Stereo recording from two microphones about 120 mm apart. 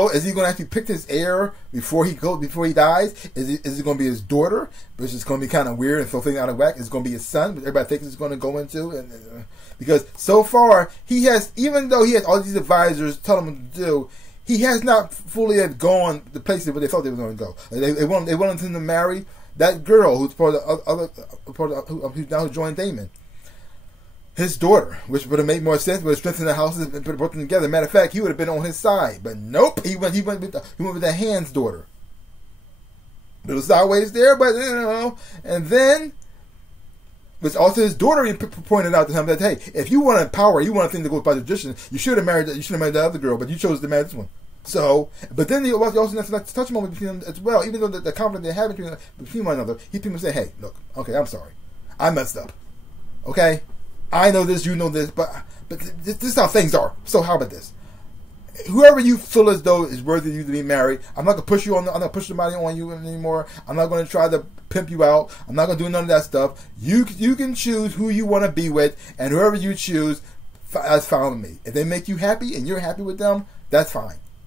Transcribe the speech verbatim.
Is he going to actually pick his heir before he goes before he dies? Is it, is it going to be his daughter, which is going to be kind of weird and filthy out of whack? Is it going to be his son, which everybody thinks it's going to go into? And uh, because so far he has, even though he has all these advisors telling him to do, he has not fully gone the places where they thought they were going to go. They, they want they wanted him to marry that girl who's part of the other part of, who, who's now joined Daemon. His daughter, which would have made more sense, would have strengthened the houses and put both them together. Matter of fact, he would have been on his side, but nope, he went. He went with the, he went with the Hand's daughter. Little sideways there, but you know. And then, which also his daughter pointed out to him that hey, if you want power, you want a thing that goes by tradition, you should have married. You should have married the other girl, but you chose to marry this one. So, but then you also have to touch moment between them as well. Even though the, the conflict they have between between one another, he people say, hey, look, okay, I'm sorry, I messed up. Okay. I know this, you know this, but but this, this is how things are. So how about this? Whoever you feel as though is worthy of you to be married, I'm not gonna push you on. I'm not push somebody on you anymore. I'm not gonna try to pimp you out. I'm not gonna do none of that stuff. You you can choose who you want to be with, and whoever you choose, that's fine with me. If they make you happy and you're happy with them, that's fine.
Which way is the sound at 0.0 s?
Centre (ahead or behind).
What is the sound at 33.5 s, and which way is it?
Speech, centre (ahead or behind).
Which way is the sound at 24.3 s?
Centre (ahead or behind).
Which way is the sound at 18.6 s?
5° left (ahead or behind).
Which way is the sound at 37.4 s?
Centre (ahead or behind).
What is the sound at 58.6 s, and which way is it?
Speech, centre (ahead or behind).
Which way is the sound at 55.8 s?
5° left (ahead or behind).